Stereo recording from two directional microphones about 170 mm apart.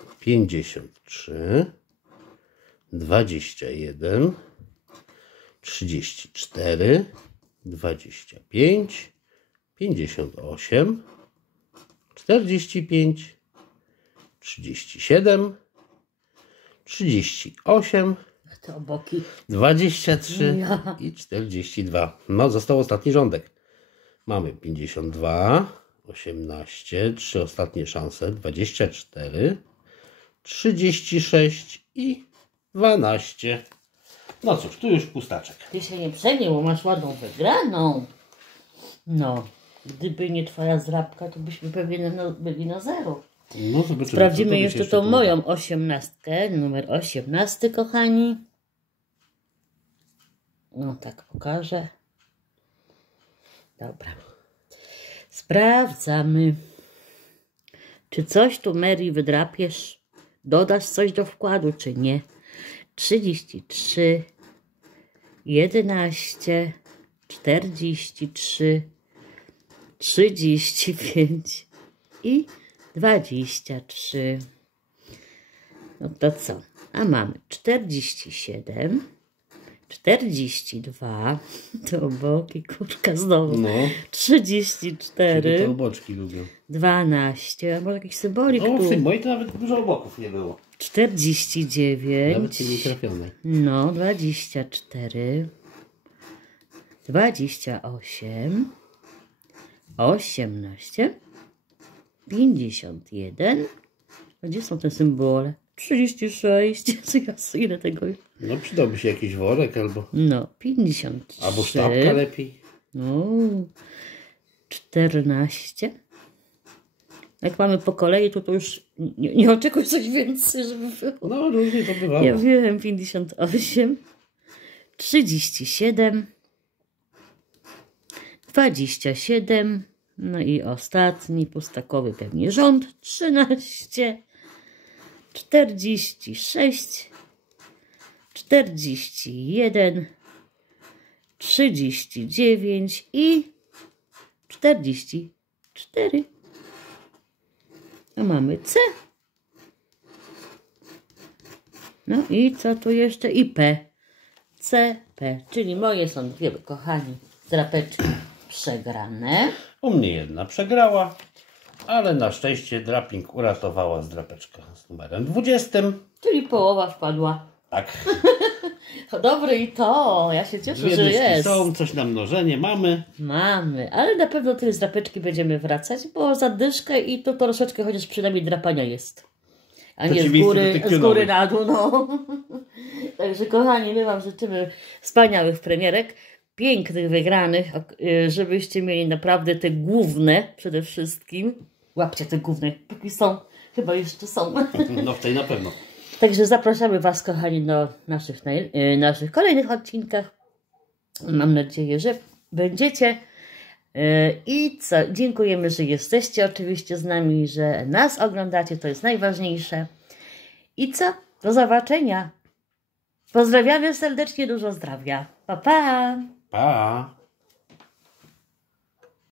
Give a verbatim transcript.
pięćdziesiąt trzy, dwadzieścia jeden, trzydzieści cztery, dwadzieścia pięć, pięćdziesiąt osiem, czterdzieści pięć, trzydzieści siedem, trzydzieści osiem, to boki. dwadzieścia trzy ja. I czterdzieści dwa. No, został ostatni rządek. Mamy pięćdziesiąt dwa, osiemnaście, trzy ostatnie szanse, dwadzieścia cztery, trzydzieści sześć i dwanaście. No cóż, tu już pustaczek. Ty się nie przejmij, bo masz ładną wygraną. No, gdyby nie twoja zrabka, to byśmy pewnie no, byli na zero. No, sprawdzimy jeszcze, jeszcze tą moją osiemnastkę, numer osiemnasty, kochani. No tak pokażę. Dobra. Sprawdzamy. Czy coś tu, Mary, wydrapiesz? Dodasz coś do wkładu, czy nie? trzydzieści trzy, jedenaście, czterdzieści trzy, trzydzieści pięć i dwadzieścia trzy. No to co? A mamy czterdzieści siedem, czterdzieści dwa, to boki, kurka znowu, no. trzydzieści cztery, te oboczki lubię. dwanaście, albo jakiś symbolik no, tu. Symbolik to nawet dużo oboków nie było. czterdzieści dziewięć, nawet nie trafione. No, dwadzieścia cztery, dwadzieścia osiem, osiemnaście, pięćdziesiąt jeden, gdzie są te symbole? trzydzieści sześć, ile tego jest? No przydałby się jakiś worek albo... No, pięćdziesiąt trzy. Albo sztabka lepiej. No, czternaście. Jak mamy po kolei, to to już nie, nie oczekuj coś więcej, żeby było. No, różnie to bywało. Ja wiem, pięćdziesiąt osiem, trzydzieści siedem, dwadzieścia siedem, no i ostatni pustakowy pewnie rząd, trzynaście, czterdzieści sześć, czterdzieści jeden, trzydzieści dziewięć i czterdzieści cztery. A mamy C. No i co tu jeszcze? I P. C, P. Czyli moje są dwie, kochani, drapeczki przegrane. U mnie jedna przegrała, ale na szczęście draping uratowała z drapeczka z numerem dwudziestym. Czyli połowa wpadła. Tak. Dobre i to. Ja się cieszę, dwie że jest. Są, coś na mnożenie mamy. Mamy, ale na pewno tyle z drapeczki będziemy wracać, bo za dyszkę i to troszeczkę chociaż przynajmniej drapania jest. A nie z góry, z góry na dół, no. Także kochani, my Wam życzymy wspaniałych premierek, pięknych wygranych, żebyście mieli naprawdę te główne przede wszystkim. Łapcie te główne, póki są, chyba jeszcze są. No w tej na pewno. Także zapraszamy Was, kochani, do naszych, naszych kolejnych odcinkach. Mam nadzieję, że będziecie. I co? Dziękujemy, że jesteście oczywiście z nami, że nas oglądacie, to jest najważniejsze. I co? Do zobaczenia. Pozdrawiamy serdecznie, dużo zdrowia. Pa, pa! Pa!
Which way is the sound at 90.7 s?
45° right (ahead or behind).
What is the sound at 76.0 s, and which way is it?
Speech, 45° right (ahead or behind).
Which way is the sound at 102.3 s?
45° right (ahead or behind).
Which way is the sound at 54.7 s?
30° right (ahead or behind).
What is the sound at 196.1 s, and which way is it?
Speech, 25° right (ahead or behind).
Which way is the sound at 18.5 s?
25° right (ahead or behind).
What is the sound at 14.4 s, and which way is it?
Speech, 35° left (ahead or behind).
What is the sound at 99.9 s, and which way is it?
Speech, 50° right (ahead or behind).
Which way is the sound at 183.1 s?
20° right (ahead or behind).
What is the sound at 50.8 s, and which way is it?
Speech, 35° right (ahead or behind).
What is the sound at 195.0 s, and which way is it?
Speech, 40° left (ahead or behind).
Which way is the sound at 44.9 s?
30° right (ahead or behind).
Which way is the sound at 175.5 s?
35° right (ahead or behind).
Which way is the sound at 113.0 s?
50° right (ahead or behind).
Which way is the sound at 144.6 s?
50° right (ahead or behind).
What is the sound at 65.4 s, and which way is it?
Speech, 45° right (ahead or behind).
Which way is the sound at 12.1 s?
35° left (ahead or behind).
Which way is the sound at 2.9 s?
35° left (ahead or behind).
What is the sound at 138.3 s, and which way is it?
Speech, 45° right (ahead or behind).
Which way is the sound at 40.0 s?
35° right (ahead or behind).